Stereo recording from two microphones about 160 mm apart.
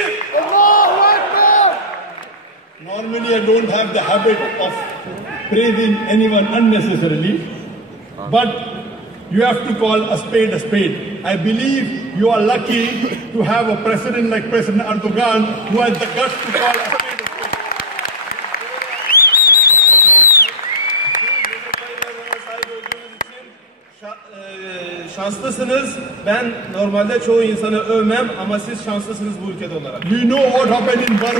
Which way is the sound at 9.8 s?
Centre (ahead or behind).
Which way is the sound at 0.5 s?
60° left (ahead or behind).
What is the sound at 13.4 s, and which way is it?
A man's voice, centre (ahead or behind).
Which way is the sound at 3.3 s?
45° left (ahead or behind).